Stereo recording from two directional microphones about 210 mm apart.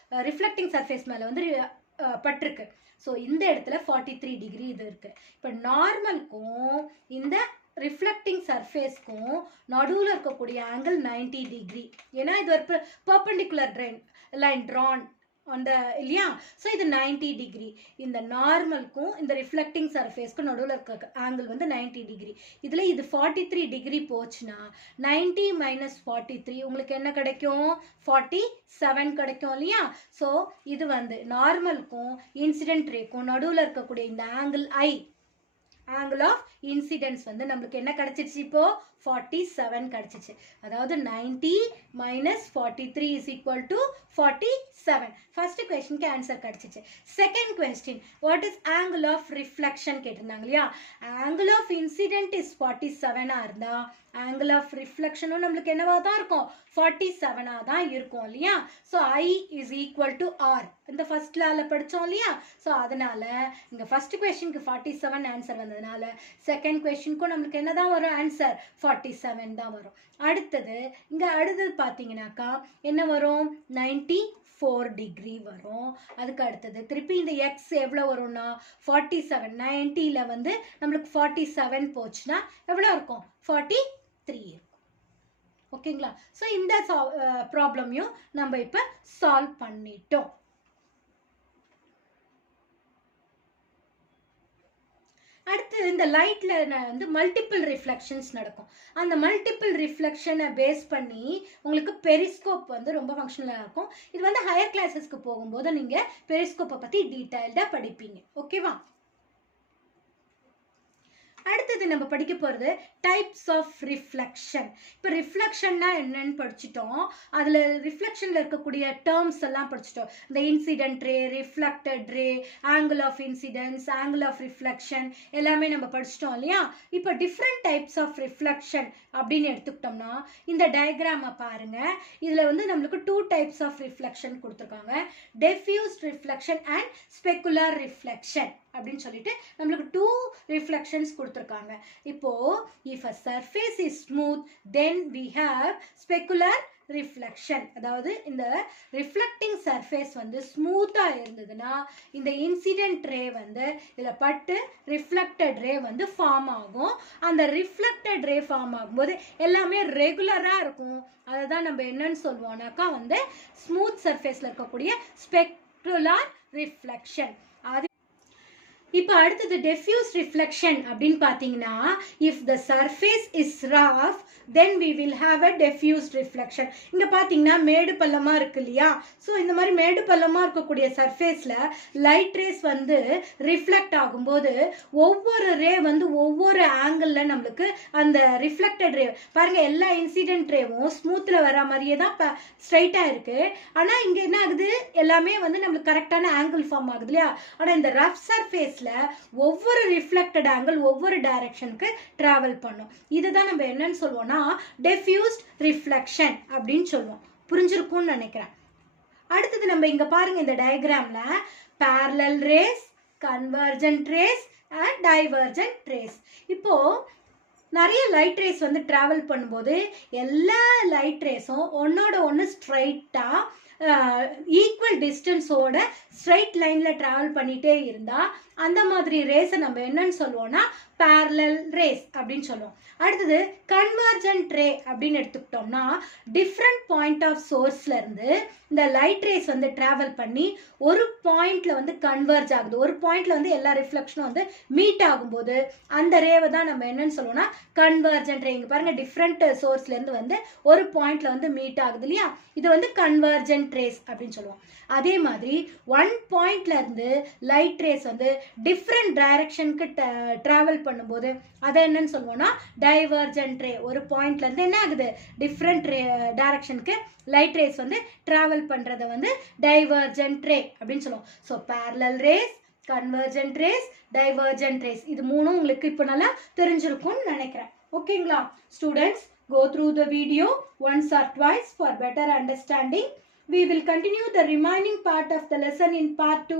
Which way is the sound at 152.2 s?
55° right (ahead or behind).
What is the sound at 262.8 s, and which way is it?
A woman's voice, 50° right (ahead or behind).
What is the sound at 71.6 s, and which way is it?
A child's voice, 50° right (ahead or behind).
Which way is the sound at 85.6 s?
50° right (ahead or behind).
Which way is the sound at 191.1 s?
55° right (ahead or behind).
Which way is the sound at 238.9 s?
55° right (ahead or behind).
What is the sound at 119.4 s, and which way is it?
Speech, 50° right (ahead or behind).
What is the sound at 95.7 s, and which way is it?
A woman's voice, 55° right (ahead or behind).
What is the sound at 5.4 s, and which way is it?
A woman's voice, 55° right (ahead or behind).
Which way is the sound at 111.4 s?
55° right (ahead or behind).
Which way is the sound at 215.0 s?
50° right (ahead or behind).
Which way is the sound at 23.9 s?
50° right (ahead or behind).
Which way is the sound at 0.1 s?
55° right (ahead or behind).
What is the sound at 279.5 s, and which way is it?
A woman's voice, 50° right (ahead or behind).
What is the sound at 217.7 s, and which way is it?
A woman's voice, 55° right (ahead or behind).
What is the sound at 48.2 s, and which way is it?
Speech, 55° right (ahead or behind).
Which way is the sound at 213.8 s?
50° right (ahead or behind).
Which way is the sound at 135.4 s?
55° right (ahead or behind).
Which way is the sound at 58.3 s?
50° right (ahead or behind).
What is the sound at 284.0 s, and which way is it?
A woman's voice, 50° right (ahead or behind).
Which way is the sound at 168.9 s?
55° right (ahead or behind).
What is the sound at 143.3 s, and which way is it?
Speech, 55° right (ahead or behind).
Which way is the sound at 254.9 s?
55° right (ahead or behind).